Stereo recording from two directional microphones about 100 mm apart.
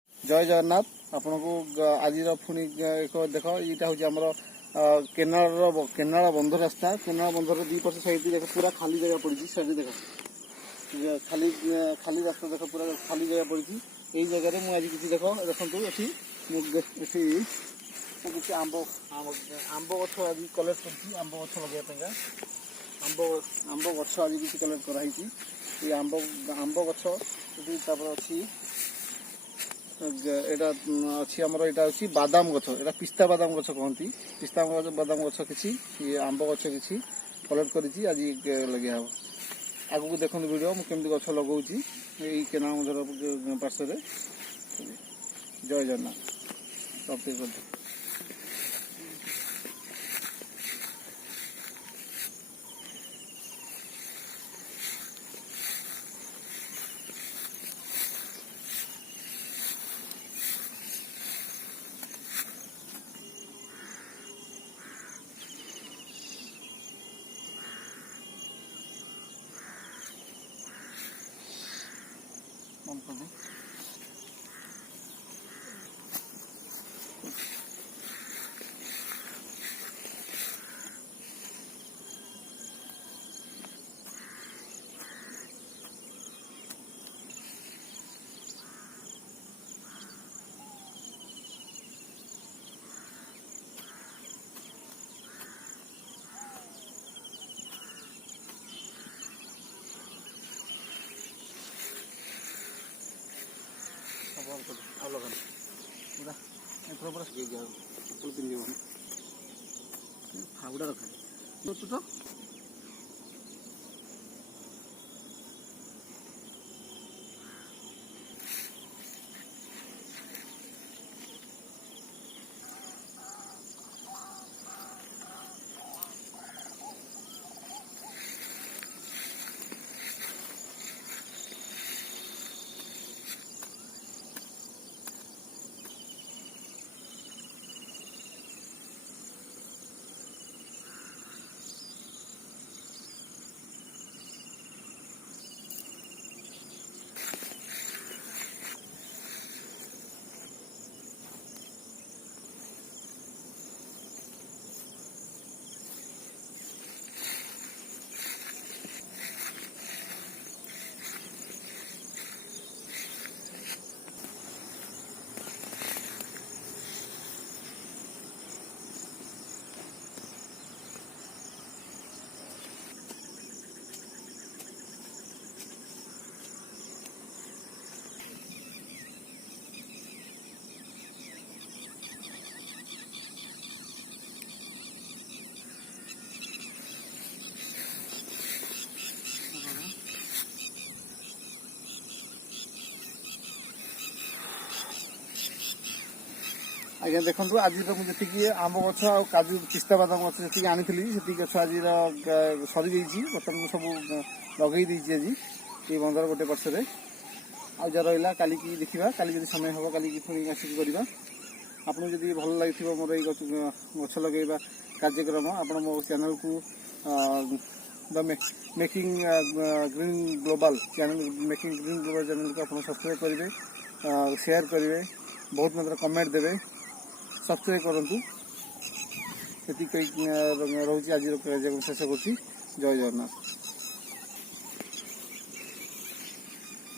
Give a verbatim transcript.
जय जगन्नाथ आपन को आज पुणी एक देख यहाँ हूँ आमर केनाल केनाल बंध रास्ता केनाल बंधर दी पास साइड देख पूरा खाली जगह पड़ी साइड देख खाली खाली रास्ता देख पूरा खाली जगह पड़ी यही जगह मुझे आज किसी देख देखो ये किसी आंब आंब गछ आज कलेक्ट कर आंब गछ लगे आंब आंब गछ आज किसी कलेक्ट कराई आंब आंब गछ अच्छी एटा अच्छी आमर यहाँ अच्छी बादाम गछ एटा पिस्ता बादाम गछ कहती पिस्ता बादाम गछ किसी आंब गछ किसी कलेक्ट करी आज लगे हम आगू देखते वीडियो मुझे केमती गछ लगाऊँ यही केनाल बंधर पार्श्व जय जगन्नाथ सब पूरा पूरा सके फावड़ा रखा तो तो आज्ञा देखो आज मुझे जी आंब गछ आ काजू पिस्ता बादाम गछ जी आनी से गछ आज सरी जाइए बर्तमान सब लगे देती आज ये बंधर गोटे पार्श्व आज रहा काली की देखा काली जब समय हम काली पुणी आसिक करवा आपको जब भल लगे मोर ये गछ लगेगा कार्यक्रम आप मो चैनल को the making green global channel making green global channel को आप सब्सक्राइब करेंगे शेयर करेंगे बहुत मात्रा कमेंट देवे सब्सक्राइब करूँ ये रोचे आज कार्यक्रम शेष कर जय जगन्नाथ।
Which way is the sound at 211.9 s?
25° right (ahead or behind).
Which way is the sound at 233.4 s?
35° left (ahead or behind).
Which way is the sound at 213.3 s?
25° right (ahead or behind).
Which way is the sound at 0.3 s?
30° right (ahead or behind).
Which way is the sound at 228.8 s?
30° left (ahead or behind).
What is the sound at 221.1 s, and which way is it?
Speech, 25° left (ahead or behind).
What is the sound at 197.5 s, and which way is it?
Speech, 30° right (ahead or behind).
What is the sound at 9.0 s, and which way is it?
Speech, 25° right (ahead or behind).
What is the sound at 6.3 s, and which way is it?
Speech, 40° right (ahead or behind).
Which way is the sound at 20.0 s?
5° right (ahead or behind).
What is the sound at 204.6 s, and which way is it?
Speech, 25° right (ahead or behind).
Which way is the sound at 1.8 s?
30° right (ahead or behind).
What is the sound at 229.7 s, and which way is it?
Speech, 30° right (ahead or behind).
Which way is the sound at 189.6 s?
55° left (ahead or behind).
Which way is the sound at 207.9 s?
25° right (ahead or behind).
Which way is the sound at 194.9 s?
55° left (ahead or behind).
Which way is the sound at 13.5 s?
90° right.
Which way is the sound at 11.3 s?
55° right (ahead or behind).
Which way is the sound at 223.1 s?
30° right (ahead or behind).